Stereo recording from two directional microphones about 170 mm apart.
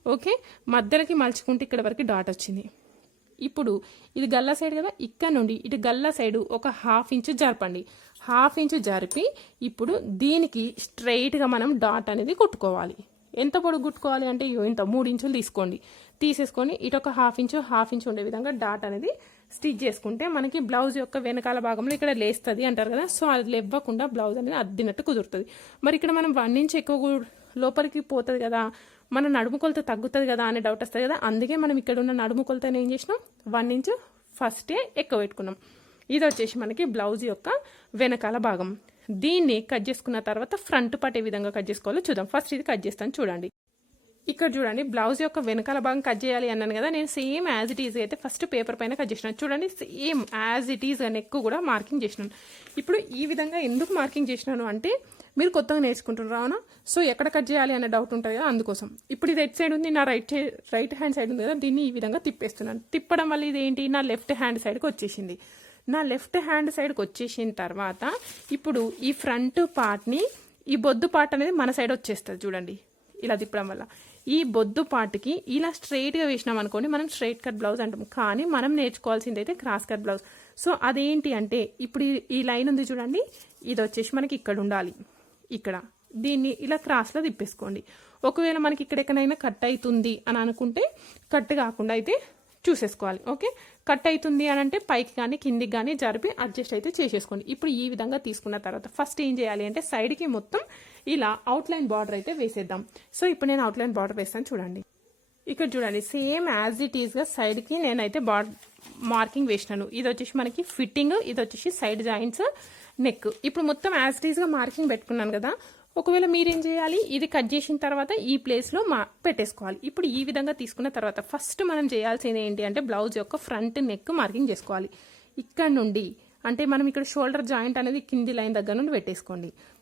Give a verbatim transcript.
Okay, మధ్యలోకి మలుచుకుంటే ఇక్కడ వరకు డాట్ వచ్చింది. ఇప్పుడు ఇది గల్లా సైడ్ కదా, ఇక్కడ నుండి ఇటు గల్లా సైడ్ ఒక హాఫ్ ఇంచు జరపండి. హాఫ్ ఇంచు జరిపి ఇప్పుడు దీనికి స్ట్రైట్గా మనం డాట్ అనేది కుట్టుకోవాలి. ఎంత పొడుగు కుట్టుకోవాలి అంటే ఇంత మూడు ఇంచులు తీసుకోండి. తీసేసుకొని ఇటు ఒక హాఫ్ ఇంచు హాఫ్ ఇంచు ఉండే విధంగా డాట్ అనేది స్టిచ్ చేసుకుంటే మనకి బ్లౌజ్ యొక్క వెనకాల భాగంలో ఇక్కడ లేస్తుంది అంటారు కదా, సో అది లేవ్వకుండా బ్లౌజ్ అనేది అద్దినట్టు కుదురుతుంది. మరి ఇక్కడ మనం వన్ ఇంచ్ ఎక్కువ లోపలికి పోతుంది కదా, మన నడుము కొలత తగ్గుతుంది కదా అనే డౌట్ వస్తుంది కదా, అందుకే మనం ఇక్కడ ఉన్న నడుము కొలతను ఏం చేసినాం, వన్ ఇంచ్ ఫస్టే ఎక్కువ పెట్టుకున్నాం. ఇది వచ్చేసి మనకి బ్లౌజ్ యొక్క వెనకాల భాగం. దీన్ని కట్ చేసుకున్న తర్వాత ఫ్రంట్ పార్ట్ ఏ విధంగా కట్ చేసుకోవాలో చూద్దాం. ఫస్ట్ ఇది కట్ చేస్తాను చూడండి. ఇక్కడ చూడండి, బ్లౌజ్ యొక్క వెనకాల భాగం కట్ చేయాలి అన్నాను కదా, నేను సేమ్ యాజ్ ఇట్ ఈజ్ అయితే ఫస్ట్ పేపర్ పైన కట్ చేసినాను. చూడండి, సేమ్ యాజ్ ఇట్ ఈజ్ అని ఎక్కువ కూడా మార్కింగ్ చేసినాను. ఇప్పుడు ఈ విధంగా ఎందుకు మార్కింగ్ చేసినాను అంటే మీరు కొత్తగా నేర్చుకుంటున్నారు అవునా, సో ఎక్కడ కట్ చేయాలి అనే డౌట్ ఉంటుంది కదా, అందుకోసం. ఇప్పుడు ఇది ఎట్ సైడ్ ఉంది, నా రైట్ రైట్ హ్యాండ్ సైడ్ ఉంది కదా, దీన్ని ఈ విధంగా తిప్పేస్తున్నాను. తిప్పడం వల్ల ఇది ఏంటి, నా లెఫ్ట్ హ్యాండ్ సైడ్కి వచ్చేసింది. నా లెఫ్ట్ హ్యాండ్ సైడ్కి వచ్చేసిన తర్వాత ఇప్పుడు ఈ ఫ్రంట్ పార్ట్ని, ఈ బొద్దు పార్ట్ అనేది మన సైడ్ వచ్చేస్తుంది. చూడండి, ఇలా తిప్పడం వల్ల ఈ బొద్దు పార్ట్కి ఇలా స్ట్రైట్గా వేసినాం అనుకోండి, మనం స్ట్రైట్ కట్ బ్లౌజ్ అంటాం. కానీ మనం నేర్చుకోవాల్సింది అయితే క్రాస్ కట్ బ్లౌజ్. సో అదేంటి అంటే ఇప్పుడు ఈ లైన్ ఉంది చూడండి, ఇది వచ్చేసి మనకి ఇక్కడ ఉండాలి. ఇక్కడ దీన్ని ఇలా క్రాస్లో తిప్పేసుకోండి. ఒకవేళ మనకి ఇక్కడ ఎక్కడైనా కట్ అవుతుంది అని అనుకుంటే కట్ కాకుండా అయితే చూసేసుకోవాలి. ఓకే, కట్ అవుతుంది అని అంటే పైకి కానీ కిందికి కానీ జరిపి అడ్జస్ట్ అయితే చేసేసుకోండి. ఇప్పుడు ఈ విధంగా తీసుకున్న తర్వాత ఫస్ట్ ఏం చేయాలి అంటే సైడ్కి మొత్తం ఇలా అవుట్లైన్ బార్డర్ అయితే వేసేద్దాం. సో ఇప్పుడు నేను అవుట్లైన్ బార్డర్ వేస్తాను చూడండి. ఇక్కడ చూడండి, సేమ్ యాజ్ ఇట్ ఈస్గా సైడ్కి నేనైతే బార్డర్ మార్కింగ్ వేసినాను. ఇది వచ్చేసి మనకి ఫిట్టింగ్, ఇది వచ్చేసి సైడ్ జాయింట్స్, నెక్. ఇప్పుడు మొత్తం యాజ్ ఇట్ ఈస్గా మార్కింగ్ పెట్టుకున్నాను కదా, ఒకవేళ మీరేం చేయాలి, ఇది కట్ చేసిన తర్వాత ఈ ప్లేస్లో మా పెట్టేసుకోవాలి. ఇప్పుడు ఈ విధంగా తీసుకున్న తర్వాత ఫస్ట్ మనం చేయాల్సింది ఏంటి అంటే బ్లౌజ్ యొక్క ఫ్రంట్ నెక్ మార్కింగ్ చేసుకోవాలి. ఇక్కడ నుండి అంటే మనం ఇక్కడ షోల్డర్ జాయింట్ అనేది కింది లైన్ దగ్గర నుండి పెట్టేసుకోండి.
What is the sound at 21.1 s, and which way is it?
A man's voice, 5° right (ahead or behind).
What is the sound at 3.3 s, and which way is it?
A woman's voice, 30° right (ahead or behind).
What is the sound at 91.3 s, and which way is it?
A woman's voice, 15° right (ahead or behind).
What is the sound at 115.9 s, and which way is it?
Speech, 30° left (ahead or behind).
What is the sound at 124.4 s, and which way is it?
A woman's voice, 20° right (ahead or behind).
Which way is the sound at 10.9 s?
Centre (ahead or behind).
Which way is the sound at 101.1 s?
10° right (ahead or behind).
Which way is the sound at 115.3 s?
15° left (ahead or behind).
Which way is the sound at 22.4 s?
25° left (ahead or behind).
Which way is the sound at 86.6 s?
10° right (ahead or behind).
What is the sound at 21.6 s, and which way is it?
A woman's voice, 5° right (ahead or behind).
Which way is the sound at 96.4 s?
25° left (ahead or behind).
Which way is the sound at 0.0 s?
75° right (ahead or behind).